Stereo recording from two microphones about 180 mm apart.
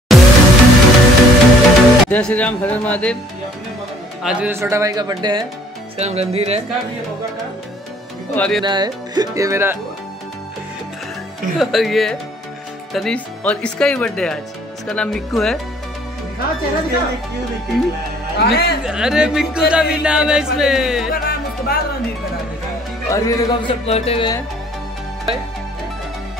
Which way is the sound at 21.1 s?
55° left (ahead or behind).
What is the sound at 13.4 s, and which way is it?
Speech, 5° left (ahead or behind).